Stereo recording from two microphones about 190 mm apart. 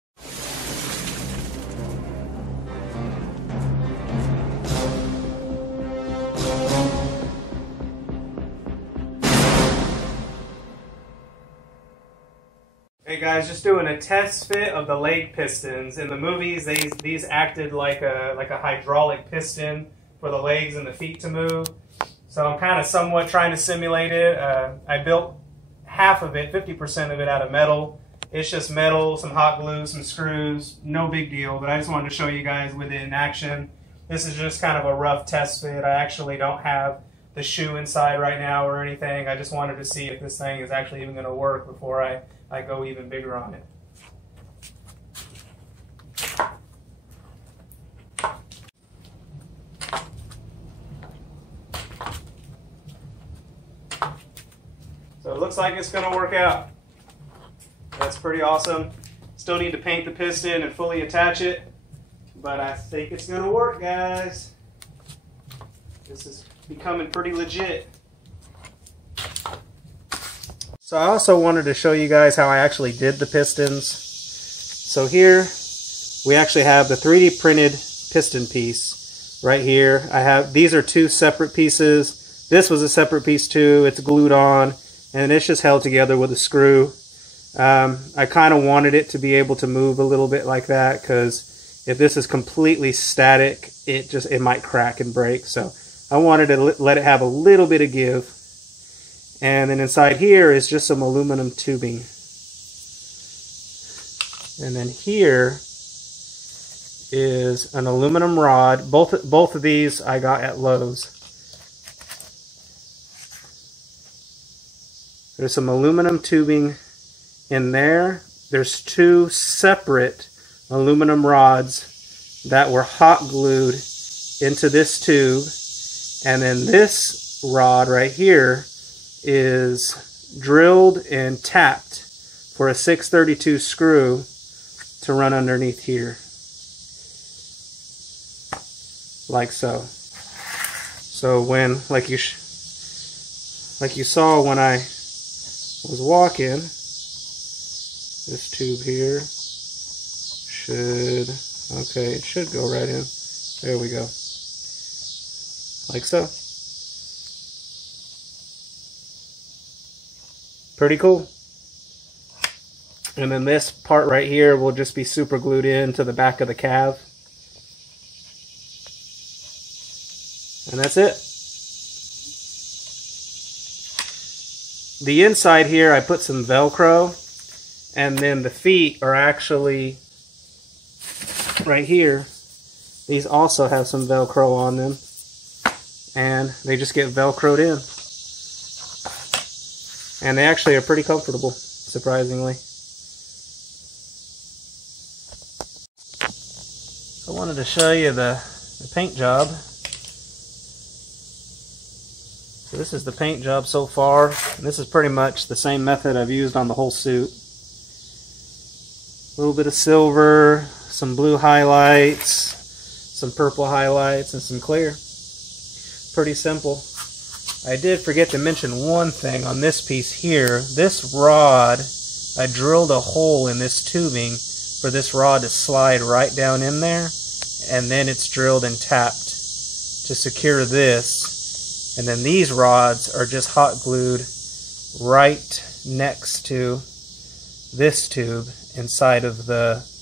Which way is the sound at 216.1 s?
Centre (ahead or behind).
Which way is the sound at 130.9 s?
5° right (ahead or behind).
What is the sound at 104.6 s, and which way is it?
Speech, 10° right (ahead or behind).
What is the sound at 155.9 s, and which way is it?
Speech, 5° right (ahead or behind).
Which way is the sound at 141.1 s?
Centre (ahead or behind).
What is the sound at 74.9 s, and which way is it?
Speech, 15° right (ahead or behind).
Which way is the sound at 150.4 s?
Centre (ahead or behind).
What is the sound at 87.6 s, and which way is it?
Speech, 15° right (ahead or behind).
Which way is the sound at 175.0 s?
Centre (ahead or behind).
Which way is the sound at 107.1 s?
5° right (ahead or behind).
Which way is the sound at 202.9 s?
5° right (ahead or behind).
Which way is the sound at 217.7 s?
5° right (ahead or behind).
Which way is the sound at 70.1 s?
Centre (ahead or behind).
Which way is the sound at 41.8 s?
Centre (ahead or behind).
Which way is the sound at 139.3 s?
Centre (ahead or behind).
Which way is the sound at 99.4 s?
15° right (ahead or behind).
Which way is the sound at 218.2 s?
5° right (ahead or behind).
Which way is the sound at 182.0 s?
25° right (ahead or behind).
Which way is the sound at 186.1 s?
15° right (ahead or behind).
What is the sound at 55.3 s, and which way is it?
A man's voice, 5° right (ahead or behind).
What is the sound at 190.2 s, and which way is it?
Speech, 10° right (ahead or behind).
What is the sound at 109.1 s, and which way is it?
Speech, centre (ahead or behind).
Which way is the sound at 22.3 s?
5° right (ahead or behind).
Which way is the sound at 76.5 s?
20° right (ahead or behind).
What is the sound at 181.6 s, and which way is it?
Speech, 45° right (ahead or behind).